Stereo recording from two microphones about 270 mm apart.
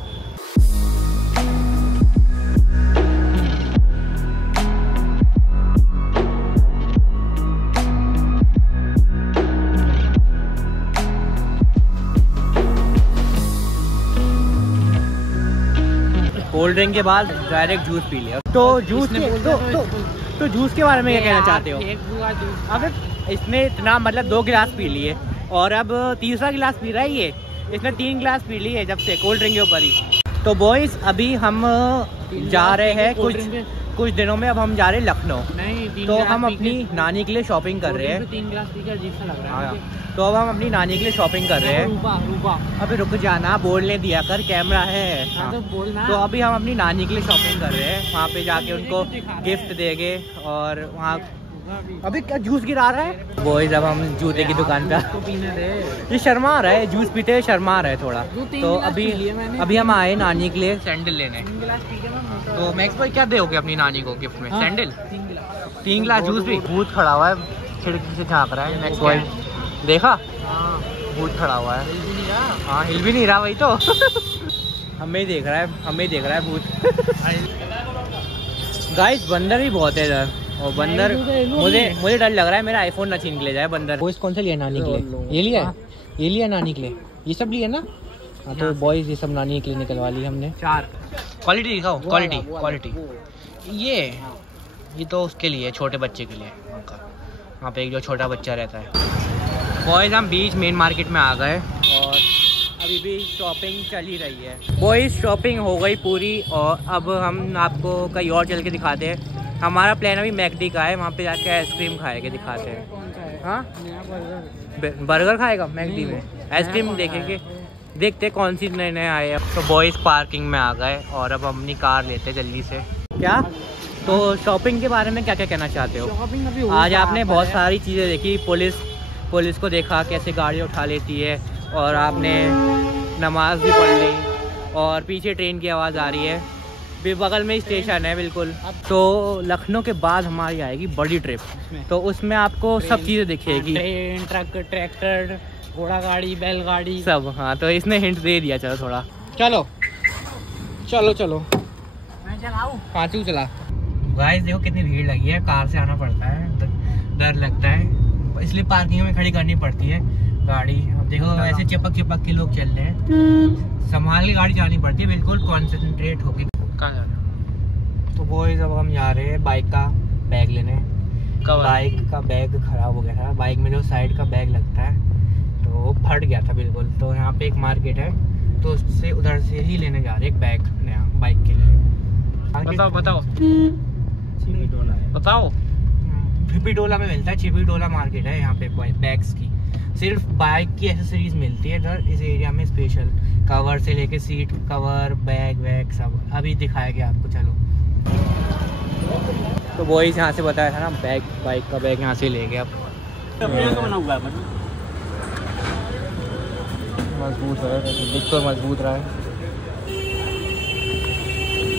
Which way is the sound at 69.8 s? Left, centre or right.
Centre.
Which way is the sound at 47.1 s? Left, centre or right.
Centre.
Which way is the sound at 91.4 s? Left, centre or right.
Centre.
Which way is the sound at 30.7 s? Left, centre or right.
Centre.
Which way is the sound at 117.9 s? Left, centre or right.
Centre.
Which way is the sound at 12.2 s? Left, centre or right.
Centre.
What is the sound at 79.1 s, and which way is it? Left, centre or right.
Speech, centre.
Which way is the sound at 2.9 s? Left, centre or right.
Centre.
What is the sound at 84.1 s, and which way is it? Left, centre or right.
Speech, centre.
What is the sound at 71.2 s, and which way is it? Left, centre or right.
Speech, centre.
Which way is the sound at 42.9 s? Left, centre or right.
Centre.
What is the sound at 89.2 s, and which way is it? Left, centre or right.
Speech, centre.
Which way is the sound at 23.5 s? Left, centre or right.
Centre.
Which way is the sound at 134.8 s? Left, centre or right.
Centre.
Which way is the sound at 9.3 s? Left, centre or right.
Centre.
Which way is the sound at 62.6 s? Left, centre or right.
Centre.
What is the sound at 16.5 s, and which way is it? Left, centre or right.
Speech, centre.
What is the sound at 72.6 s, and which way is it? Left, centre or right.
Speech, centre.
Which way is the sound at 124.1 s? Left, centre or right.
Centre.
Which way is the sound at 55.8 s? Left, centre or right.
Centre.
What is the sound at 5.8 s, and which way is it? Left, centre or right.
Music, centre.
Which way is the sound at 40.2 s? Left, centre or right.
Centre.